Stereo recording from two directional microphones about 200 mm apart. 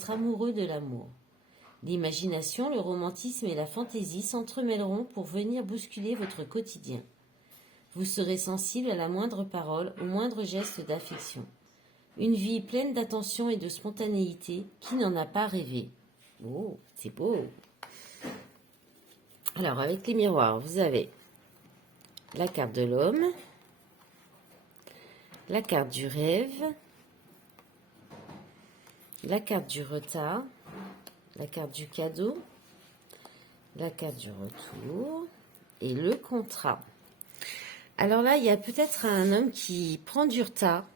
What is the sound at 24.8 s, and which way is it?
Speech, 30° right (ahead or behind).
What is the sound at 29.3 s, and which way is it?
Speech, 25° right (ahead or behind).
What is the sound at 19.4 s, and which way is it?
Speech, 25° right (ahead or behind).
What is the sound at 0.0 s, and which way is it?
Speech, 30° right (ahead or behind).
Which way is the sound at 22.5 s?
35° right (ahead or behind).